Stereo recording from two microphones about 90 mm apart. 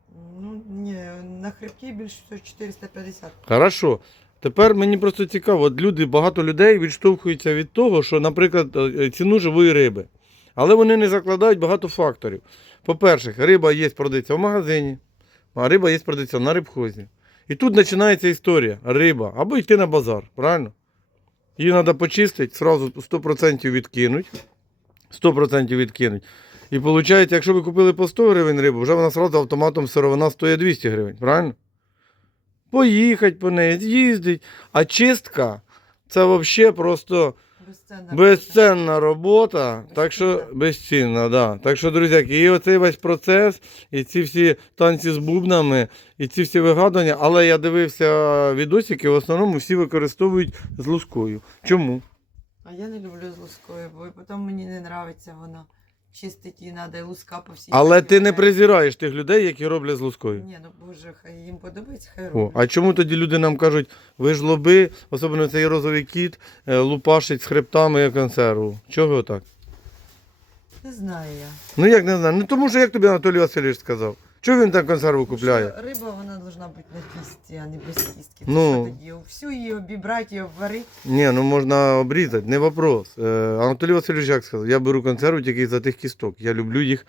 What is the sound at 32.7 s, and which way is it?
Speech, 70° left (ahead or behind).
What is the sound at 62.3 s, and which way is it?
Speech, 50° left (ahead or behind).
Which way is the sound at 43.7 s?
90° left.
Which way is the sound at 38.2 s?
90° left.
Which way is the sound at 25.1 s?
60° left (ahead or behind).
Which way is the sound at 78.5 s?
45° left (ahead or behind).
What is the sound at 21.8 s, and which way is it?
Speech, 90° left.